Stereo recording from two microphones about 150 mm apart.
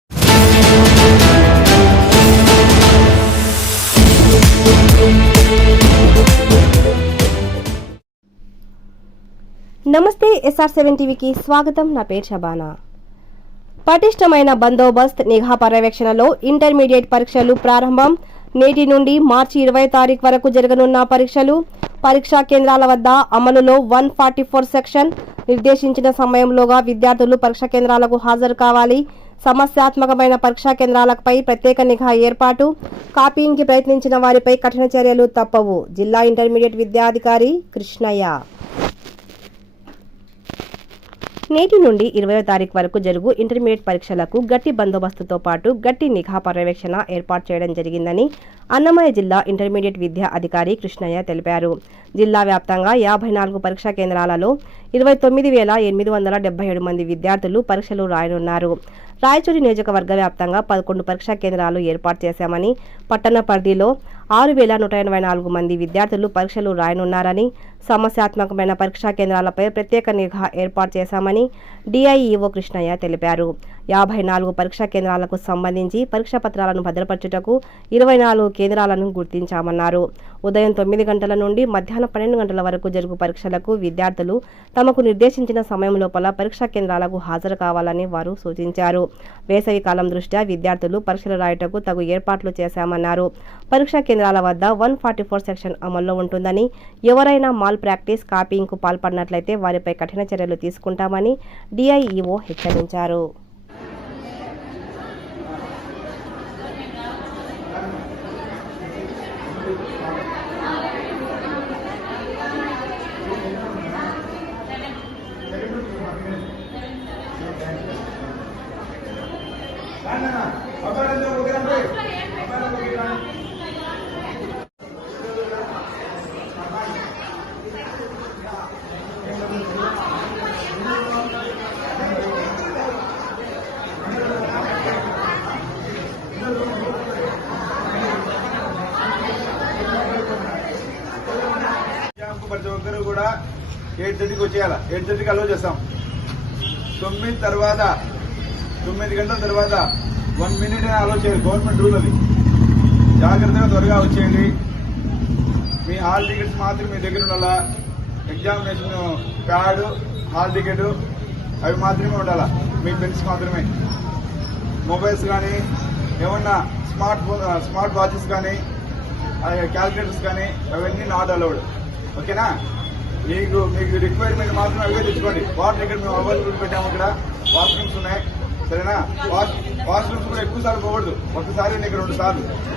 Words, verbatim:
నమస్తే SR seven టీవీకి స్వాగతం. నా పేరు షబానా. పటిష్టమైన బందోబస్త్ నిఘా పర్యవేక్షణలో ఇంటర్మీడియట్ పరీక్షలు ప్రారంభం. నేటి నుండి మార్చి ఇరవై తారీఖు వరకు జరగనున్న పరీక్షలు. పరీక్షా కేంద్రాల వద్ద అమలులో వన్ ఫార్టీ ఫోర్ సెక్షన్. నిర్దేశించిన సమయంలోగా విద్యార్థులు పరీక్షా కేంద్రాలకు హాజరు కావాలి. సమస్యాత్మకమైన పరీక్షా కేంద్రాలపై ప్రత్యేక నిఘా ఏర్పాటు. కాపీయింగ్కి ప్రయత్నించిన వారిపై కఠిన చర్యలు తప్పవు. జిల్లా ఇంటర్మీడియట్ విద్యాధికారి కృష్ణయ్య. నేటి నుండి ఇరవయో తారీఖు వరకు జరుగు ఇంటర్మీడియట్ పరీక్షలకు గట్టి బందోబస్తుతో పాటు గట్టి నిఘా పర్యవేక్షణ ఏర్పాటు చేయడం జరిగిందని అన్నమయ్య జిల్లా ఇంటర్మీడియట్ విద్యా అధికారి కృష్ణయ్య తెలిపారు. జిల్లా వ్యాప్తంగా యాభై నాలుగు పరీక్షా కేంద్రాలలో ఇరవై తొమ్మిది వేల ఎనిమిది వందల డెబ్బై ఏడు మంది విద్యార్థులు పరీక్షలు రాయనున్నారు. రాయచూరి నియోజకవర్గ వ్యాప్తంగా పదకొండు పరీక్షా కేంద్రాలు ఏర్పాటు చేశామని, పట్టణ పరిధిలో ఆరు వేల నూట ఎనభై నాలుగు మంది విద్యార్థులు పరీక్షలు రాయనున్నారని, సమస్యాత్మకమైన పరీక్షా కేంద్రాలపై ప్రత్యేక నిఘా ఏర్పాటు చేశామని డిఐఈఓ కృష్ణయ్య తెలిపారు. యాభై నాలుగు పరీక్షా కేంద్రాలకు సంబంధించి పరీక్షా పత్రాలను భద్రపరచుటకు ఇరవై నాలుగు కేంద్రాలను గుర్తించామన్నారు. ఉదయం తొమ్మిది గంటల నుండి మధ్యాహ్నం పన్నెండు గంటల వరకు జరుగు పరీక్షలకు విద్యార్థులు తమకు నిర్దేశించిన సమయం లోపల పరీక్షా కేంద్రాలకు హాజరు కావాలని వారు సూచించారు. వేసవి కాలం దృష్ట్యా విద్యార్థులు పరీక్షలు రాయటకు తగు ఏర్పాట్లు చేశామన్నారు. పరీక్షా కేంద్రాల వద్ద వన్ ఫార్టీ ఫోర్ సెక్షన్ అమల్లో ఉంటుందని, ఎవరైనా మాల్ ప్రాక్టీస్ కాపీయింగ్కు పాల్పడినట్లయితే వారిపై కఠిన చర్యలు తీసుకుంటామని డిఐఈఓ హెచ్చరించారు. ప్రతి ఒక్కరు కూడా ఎయిట్ థర్టీకి వచ్చేయాలా. ఎయిట్ థర్టీకి అలో చేస్తాం. తొమ్మిది తర్వాత తొమ్మిది గంటల తర్వాత వన్ మినిట్ అలో చేయాలి. గవర్నమెంట్ రూల్ అది. జాగ్రత్తగా త్వరగా వచ్చేయండి. మీ హాల్ టికెట్స్ మాత్రం మీ దగ్గర ఉండాలా. ఎగ్జామినేషన్ ప్యాడ్, హాల్ టికెట్ అవి మాత్రమే ఉండాలా. మీ పెన్స్ మాత్రమే. మొబైల్స్ కానీ ఏమన్నా స్మార్ట్ ఫోన్ స్మార్ట్ వాచెస్ కానీ క్యాల్కులేటర్స్ కానీ అవన్నీ నాట్ అలౌడ్. ఓకేనా? మీకు మీకు రిక్వైర్మెంట్ మాత్రం అవే తెచ్చుకోండి. వాటర్ ఇక్కడ మేము అవైలబుల్ పెట్టాము. ఇక్కడ వాష్రూమ్స్ ఉన్నాయి. సరేనా? వాష్రూమ్స్ కూడా ఎక్కువ సార్లు పోకూడదు. ఒకసారి ఇక్కడ రెండు సార్లు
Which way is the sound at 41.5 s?
45° left (ahead or behind).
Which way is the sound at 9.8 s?
5° left (ahead or behind).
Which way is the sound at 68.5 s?
45° left (ahead or behind).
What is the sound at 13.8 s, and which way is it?
Speech, 35° left (ahead or behind).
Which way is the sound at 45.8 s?
40° left (ahead or behind).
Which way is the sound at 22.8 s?
30° left (ahead or behind).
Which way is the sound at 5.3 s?
Centre (ahead or behind).